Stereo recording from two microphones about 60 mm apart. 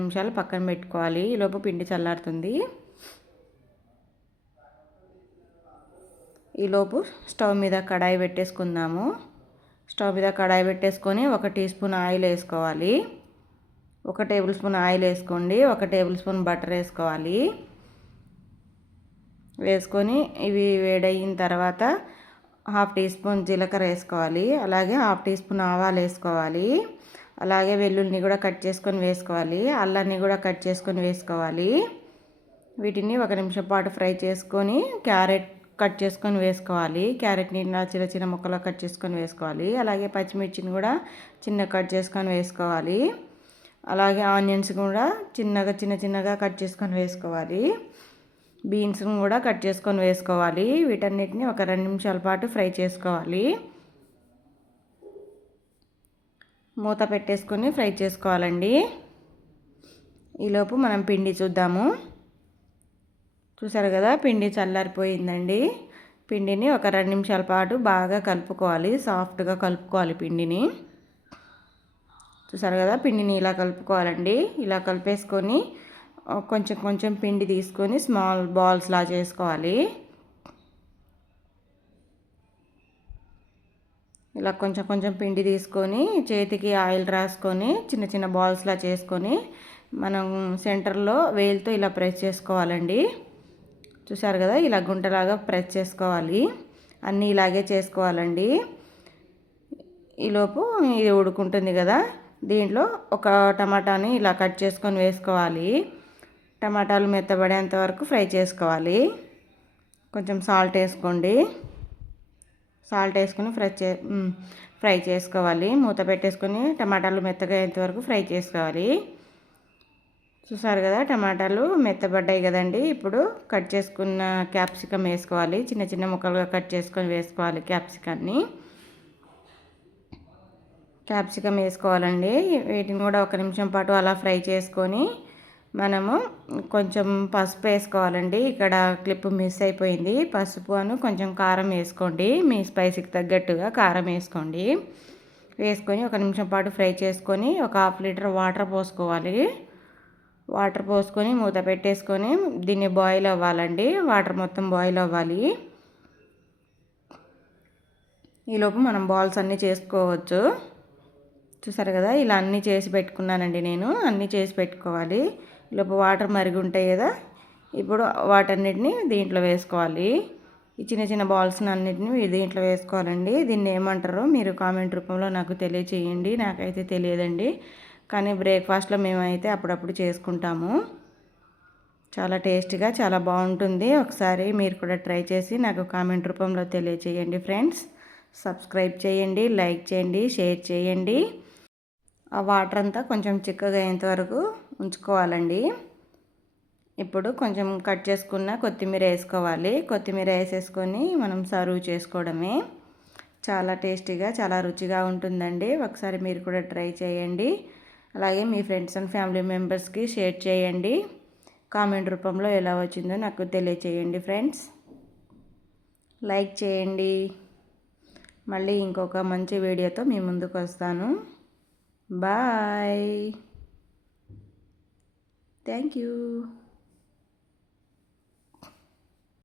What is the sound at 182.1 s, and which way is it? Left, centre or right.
A woman's voice, left.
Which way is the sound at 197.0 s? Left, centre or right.
Left.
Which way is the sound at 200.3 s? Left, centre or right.
Left.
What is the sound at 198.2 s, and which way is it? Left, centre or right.
A woman's voice, left.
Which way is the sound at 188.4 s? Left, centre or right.
Left.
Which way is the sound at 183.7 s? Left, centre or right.
Left.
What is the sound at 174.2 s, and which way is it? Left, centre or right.
A woman's voice, left.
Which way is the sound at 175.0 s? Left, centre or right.
Left.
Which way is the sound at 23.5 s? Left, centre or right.
Left.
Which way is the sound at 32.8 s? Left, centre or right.
Left.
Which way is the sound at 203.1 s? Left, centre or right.
Left.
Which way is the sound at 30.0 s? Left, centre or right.
Left.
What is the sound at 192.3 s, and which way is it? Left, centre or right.
A woman's voice, left.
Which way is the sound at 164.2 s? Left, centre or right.
Left.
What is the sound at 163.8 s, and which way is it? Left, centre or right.
Speech, centre.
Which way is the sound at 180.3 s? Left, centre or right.
Left.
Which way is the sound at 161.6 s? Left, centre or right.
Left.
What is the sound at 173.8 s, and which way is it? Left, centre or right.
Speech, left.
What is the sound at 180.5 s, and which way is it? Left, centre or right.
A woman's voice, centre.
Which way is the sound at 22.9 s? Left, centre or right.
Left.